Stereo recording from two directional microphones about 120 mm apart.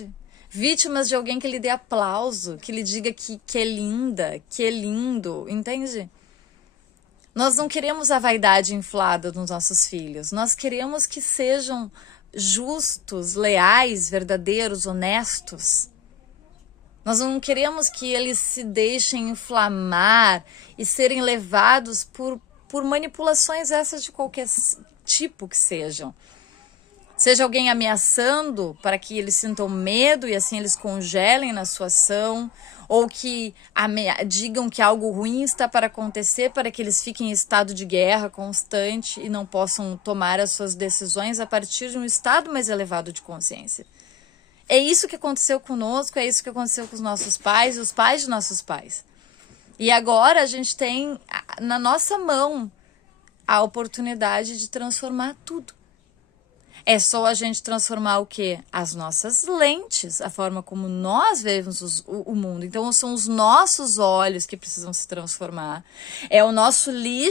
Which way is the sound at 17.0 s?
30° right (ahead or behind).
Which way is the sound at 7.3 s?
30° right (ahead or behind).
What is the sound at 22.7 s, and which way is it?
A woman's voice, 25° right (ahead or behind).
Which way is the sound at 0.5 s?
35° right (ahead or behind).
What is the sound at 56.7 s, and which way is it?
A woman's voice, 35° right (ahead or behind).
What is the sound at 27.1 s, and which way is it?
A woman's voice, 35° right (ahead or behind).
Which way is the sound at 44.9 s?
30° right (ahead or behind).